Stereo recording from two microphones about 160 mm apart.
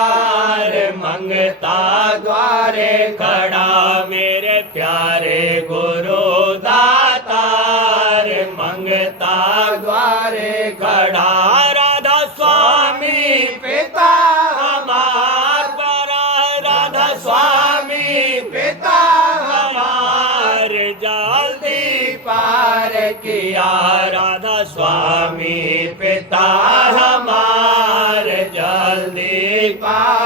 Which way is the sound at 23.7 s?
40° right (ahead or behind).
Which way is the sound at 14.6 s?
40° right (ahead or behind).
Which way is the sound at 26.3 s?
35° right (ahead or behind).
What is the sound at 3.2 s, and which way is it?
Mantra, 40° right (ahead or behind).